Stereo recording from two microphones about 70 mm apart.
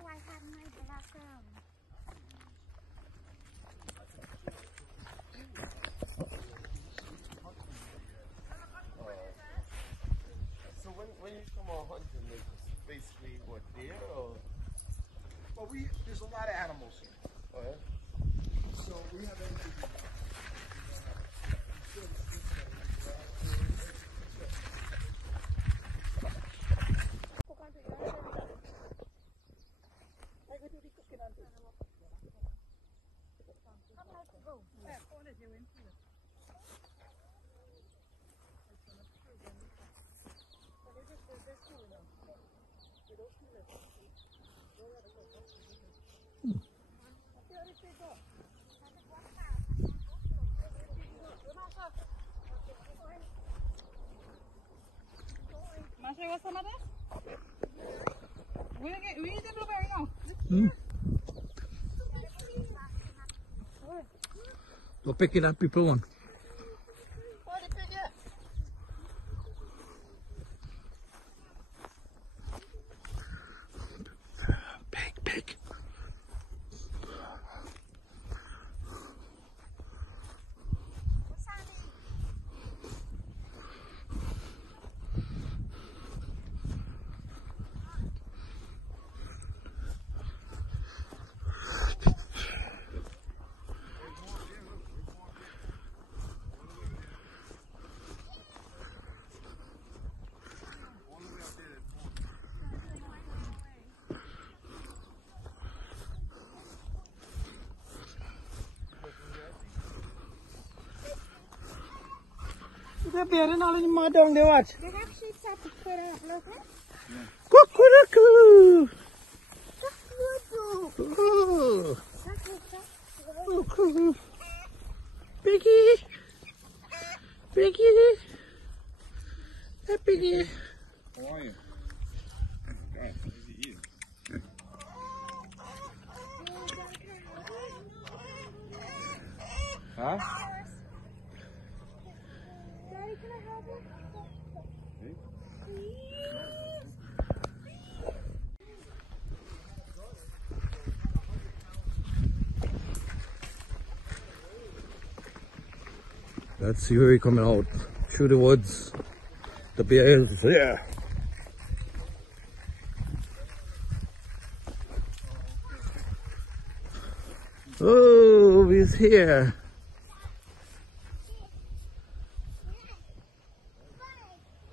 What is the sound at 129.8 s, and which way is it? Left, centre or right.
Speech, centre.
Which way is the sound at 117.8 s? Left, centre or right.
Right.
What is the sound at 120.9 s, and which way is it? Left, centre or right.
Speech, centre.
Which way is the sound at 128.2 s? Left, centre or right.
Centre.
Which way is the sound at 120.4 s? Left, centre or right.
Centre.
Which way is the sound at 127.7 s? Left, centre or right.
Centre.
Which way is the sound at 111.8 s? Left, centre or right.
Centre.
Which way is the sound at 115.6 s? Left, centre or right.
Centre.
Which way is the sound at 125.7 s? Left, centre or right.
Centre.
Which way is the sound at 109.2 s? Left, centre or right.
Centre.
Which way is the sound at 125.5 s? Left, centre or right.
Right.